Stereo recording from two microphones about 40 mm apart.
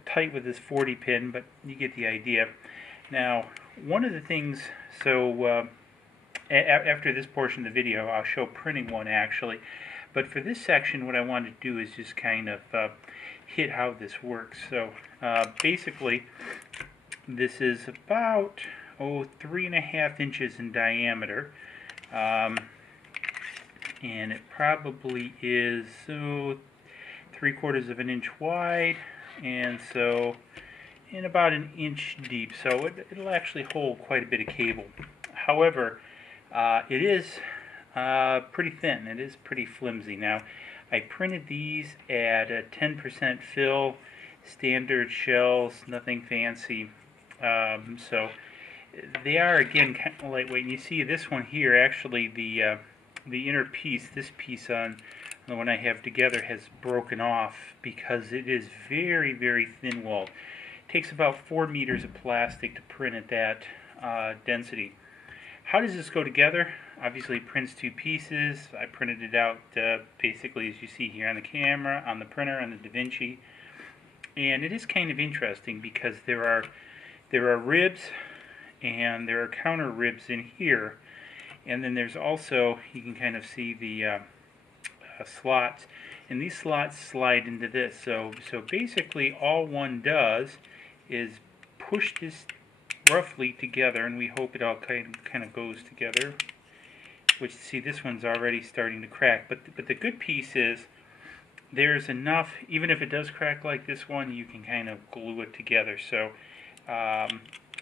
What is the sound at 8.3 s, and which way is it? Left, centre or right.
Speech, centre.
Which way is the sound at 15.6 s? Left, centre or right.
Centre.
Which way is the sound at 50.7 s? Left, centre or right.
Centre.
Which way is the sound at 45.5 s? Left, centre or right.
Centre.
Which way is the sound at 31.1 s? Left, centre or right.
Centre.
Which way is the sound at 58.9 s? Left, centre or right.
Right.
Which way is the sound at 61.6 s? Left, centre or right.
Right.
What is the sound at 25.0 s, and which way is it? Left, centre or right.
Speech, centre.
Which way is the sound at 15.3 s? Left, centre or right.
Centre.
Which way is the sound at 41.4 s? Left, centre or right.
Right.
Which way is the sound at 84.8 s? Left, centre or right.
Centre.